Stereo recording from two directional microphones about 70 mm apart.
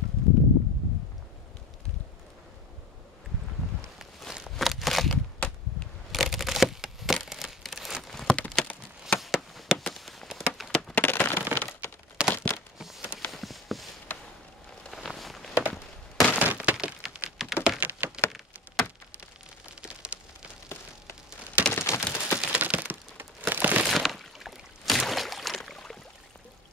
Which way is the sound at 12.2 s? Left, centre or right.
Centre.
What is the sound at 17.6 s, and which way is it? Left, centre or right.
Typing, right.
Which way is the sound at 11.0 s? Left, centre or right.
Left.